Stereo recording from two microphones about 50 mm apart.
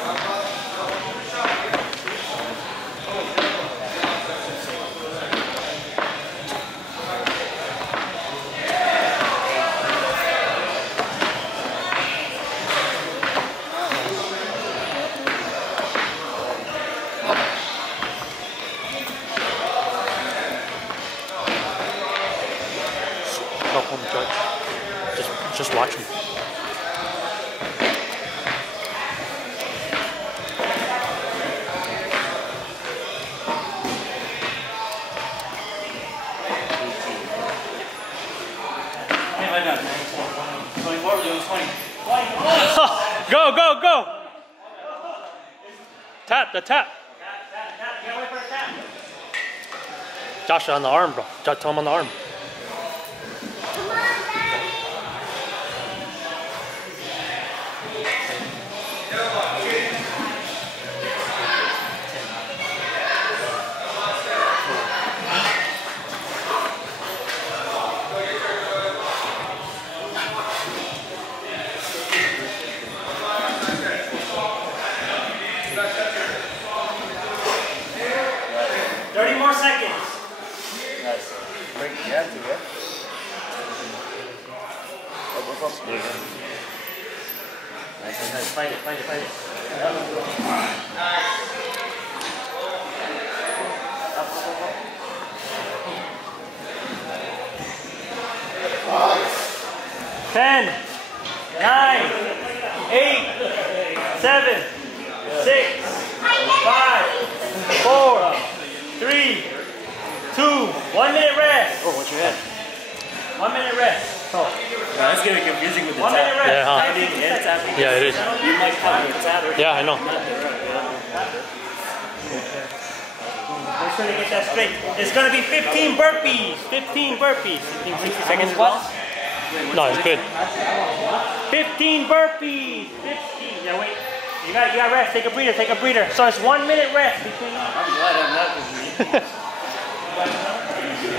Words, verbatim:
Not on the joke. Just, just watch him. Go, go, go! Tap, the tap. Josh on the arm, bro. Josh, tell him on the arm. thirty more seconds. Nice. Break the gap to it. Oh, go first. There you go. Nice, nice, nice. Fight it, fight it, fight it. Nice. Up, up, up, up. Ten, nine, eight, seven, six, five, four, three, two, one minute rest. Oh, what's your head? One minute rest. Oh. No, that's getting confusing with the one tap. Minute rest. Yeah, huh? Tapping and tapping. Yeah, it is. You might cut your tap. Yeah, I know. Make sure to get that straight. It's going to be fifteen burpees. fifteen burpees. sixty seconds what? No, it's good. fifteen burpees. fifteen. Yeah, wait. You got, you got rest. Take a breather. Take a breather. So it's one minute rest between. I'm glad I'm not.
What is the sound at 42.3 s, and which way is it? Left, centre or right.
A man's voice, centre.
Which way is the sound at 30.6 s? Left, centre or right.
Centre.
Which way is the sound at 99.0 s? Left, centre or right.
Centre.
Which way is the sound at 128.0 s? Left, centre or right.
Left.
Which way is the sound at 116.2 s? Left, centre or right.
Centre.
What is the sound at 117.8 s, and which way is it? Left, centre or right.
A man's voice, centre.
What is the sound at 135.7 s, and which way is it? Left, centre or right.
Speech, centre.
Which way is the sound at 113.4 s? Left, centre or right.
Centre.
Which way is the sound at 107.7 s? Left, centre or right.
Centre.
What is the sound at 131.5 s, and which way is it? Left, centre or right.
Speech, left.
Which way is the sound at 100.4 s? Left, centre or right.
Centre.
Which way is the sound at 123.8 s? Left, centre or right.
Centre.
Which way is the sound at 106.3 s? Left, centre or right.
Centre.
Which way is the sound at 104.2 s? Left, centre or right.
Centre.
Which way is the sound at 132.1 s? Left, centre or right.
Left.